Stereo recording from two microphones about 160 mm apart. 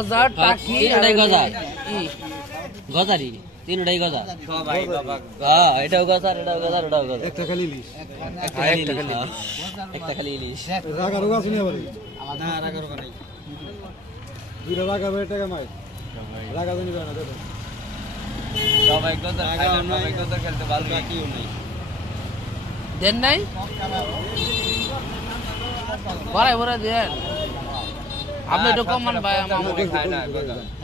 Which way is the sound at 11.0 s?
35° left (ahead or behind).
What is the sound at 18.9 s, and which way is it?
Speech, 25° right (ahead or behind).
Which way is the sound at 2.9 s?
60° right (ahead or behind).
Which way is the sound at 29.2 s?
Centre (ahead or behind).